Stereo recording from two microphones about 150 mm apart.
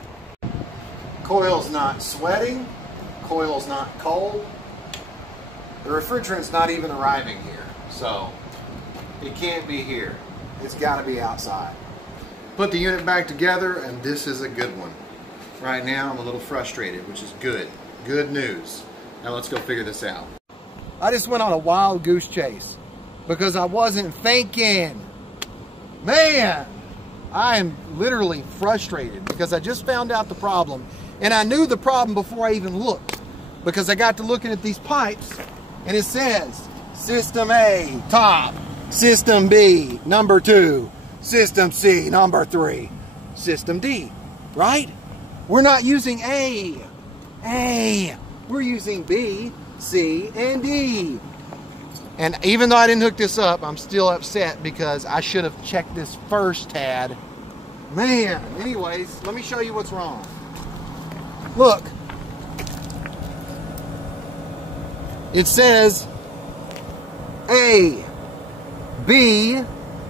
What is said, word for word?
Coil's not sweating. Coil's not cold. The refrigerant's not even arriving here. So it can't be here. It's got to be outside. Put the unit back together, and this is a good one. Right now I'm a little frustrated, which is good. Good news. Now let's go figure this out. I just went on a wild goose chase because I wasn't thinking. Man, I am literally frustrated because I just found out the problem, and I knew the problem before I even looked, because I got to looking at these pipes and it says System A, top, System B, number two, System C, number three, System D, right? We're not using A, A, we're using B, C, and D. And even though I didn't hook this up, I'm still upset because I should have checked this first, Tad. Man, anyways, let me show you what's wrong. Look. It says A, B,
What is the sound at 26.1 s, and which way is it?
Speech, 10° right (ahead or behind).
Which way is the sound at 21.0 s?
15° right (ahead or behind).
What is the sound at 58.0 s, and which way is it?
Speech, 10° left (ahead or behind).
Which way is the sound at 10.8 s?
20° right (ahead or behind).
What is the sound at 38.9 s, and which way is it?
Speech, 60° right (ahead or behind).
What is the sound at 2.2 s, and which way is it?
A man's voice, 15° right (ahead or behind).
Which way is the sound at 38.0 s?
40° right (ahead or behind).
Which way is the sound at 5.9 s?
20° right (ahead or behind).